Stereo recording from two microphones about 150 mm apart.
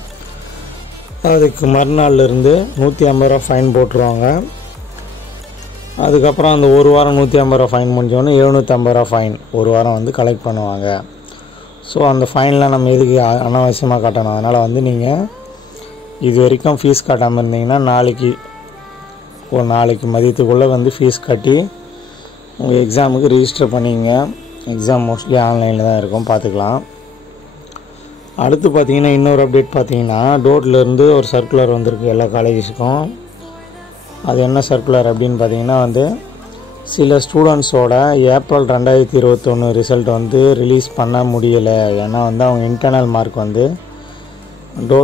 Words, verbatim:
அதுக்கு மறுநாள்லேருந்து நூற்றி ஐம்பது ரூபா ஃபைன் போட்டுருவாங்க. அதுக்கப்புறம் அந்த ஒரு வாரம் நூற்றி ஐம்பது ரூபா ஃபைன் முடிஞ்சோடனே எழுநூற்றி ஐம்பது ரூபா ஃபைன் ஒரு வாரம் வந்து கலெக்ட் பண்ணுவாங்க. ஸோ அந்த ஃபைன்லாம் நம்ம எதுக்கு அனாவசியமாக கட்டணும். அதனால் வந்து நீங்கள் இது வரைக்கும் ஃபீஸ் கட்டாமல் இருந்தீங்கன்னா நாளைக்கு ஒரு நாளைக்கு மதியத்துக்குள்ளே வந்து ஃபீஸ் கட்டி உங்கள் எக்ஸாமுக்கு ரிஜிஸ்டர் பண்ணிங்க. எக்ஸாம் மோஸ்ட்லி ஆன்லைனில் தான் இருக்கும், பார்த்துக்கலாம். அடுத்து பார்த்திங்கன்னா இன்னொரு அப்டேட் பார்த்திங்கன்னா டோட்லேருந்து ஒரு சர்க்குலர் வந்திருக்கு எல்லா காலேஜஸுக்கும். அது என்ன சர்க்குலர் அப்படின்னு பார்த்திங்கன்னா வந்து சில ஸ்டூடெண்ட்ஸோட ஏப்ரல் ரெண்டாயிரத்தி இருபத்தொன்று ரிசல்ட் வந்து ரிலீஸ் பண்ண முடியலை. ஏன்னா வந்து அவங்க இன்டர்னல் மார்க் வந்து டோ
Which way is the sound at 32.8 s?
30° left (ahead or behind).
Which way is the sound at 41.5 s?
35° left (ahead or behind).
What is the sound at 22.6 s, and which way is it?
Speech, 40° left (ahead or behind).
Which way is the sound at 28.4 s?
55° left (ahead or behind).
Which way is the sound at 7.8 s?
25° left (ahead or behind).